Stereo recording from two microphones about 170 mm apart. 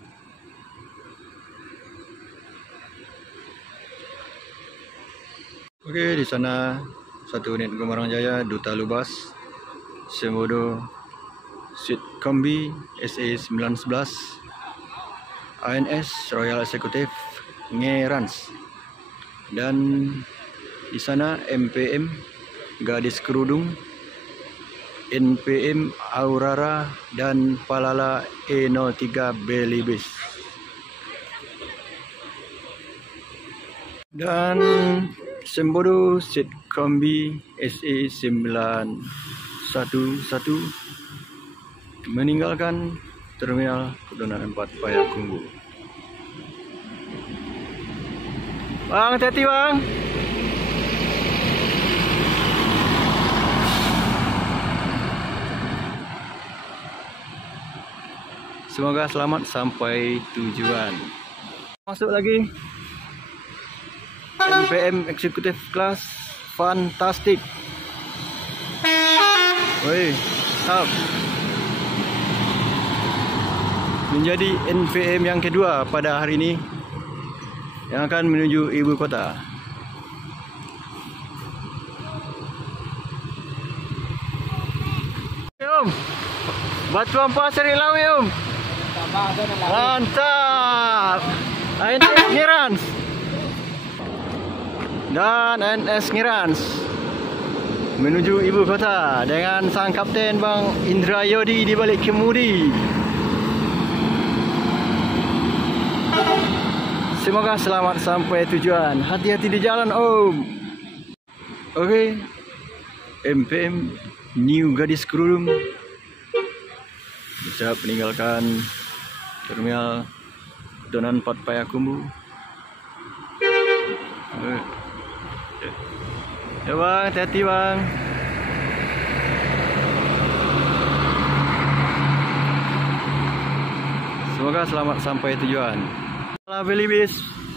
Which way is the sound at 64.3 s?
10° left (ahead or behind).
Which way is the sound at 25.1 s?
Centre (ahead or behind).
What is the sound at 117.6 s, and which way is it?
Speech, 5° left (ahead or behind).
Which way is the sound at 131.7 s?
Centre (ahead or behind).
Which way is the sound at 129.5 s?
35° right (ahead or behind).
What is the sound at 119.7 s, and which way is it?
Speech, centre (ahead or behind).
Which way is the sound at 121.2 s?
10° right (ahead or behind).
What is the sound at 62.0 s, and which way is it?
Speech, 20° right (ahead or behind).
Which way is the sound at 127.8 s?
60° right (ahead or behind).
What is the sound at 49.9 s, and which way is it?
Vehicle, 65° left (ahead or behind).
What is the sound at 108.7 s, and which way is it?
Speech, 25° left (ahead or behind).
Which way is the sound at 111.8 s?
5° left (ahead or behind).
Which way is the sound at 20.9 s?
5° right (ahead or behind).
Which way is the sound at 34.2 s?
5° left (ahead or behind).